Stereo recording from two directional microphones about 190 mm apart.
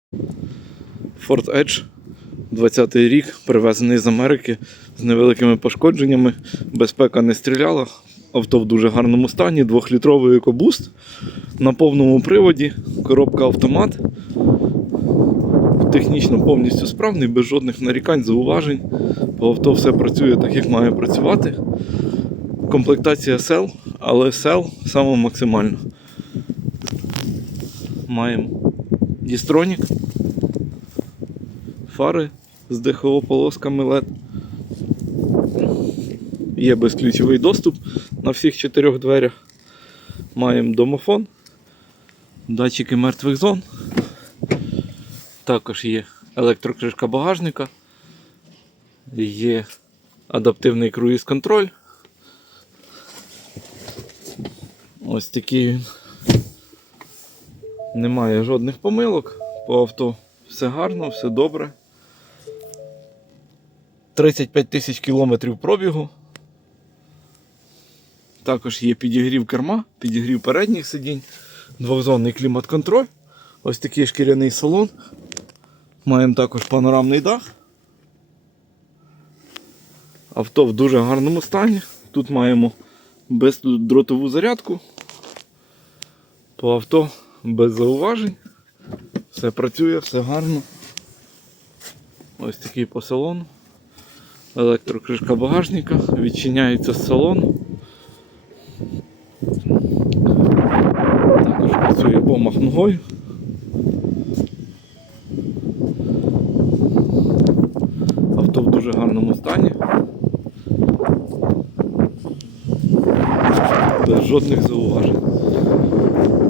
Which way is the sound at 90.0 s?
35° left (ahead or behind).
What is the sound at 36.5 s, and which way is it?
Speech, 5° left (ahead or behind).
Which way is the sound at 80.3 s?
5° right (ahead or behind).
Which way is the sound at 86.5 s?
5° left (ahead or behind).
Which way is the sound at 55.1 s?
35° left (ahead or behind).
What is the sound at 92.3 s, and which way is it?
Speech, centre (ahead or behind).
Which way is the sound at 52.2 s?
20° left (ahead or behind).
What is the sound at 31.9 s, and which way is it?
Speech, centre (ahead or behind).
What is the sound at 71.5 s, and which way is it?
Speech, centre (ahead or behind).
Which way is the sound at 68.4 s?
Centre (ahead or behind).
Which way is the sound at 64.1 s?
5° left (ahead or behind).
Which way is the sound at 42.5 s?
Centre (ahead or behind).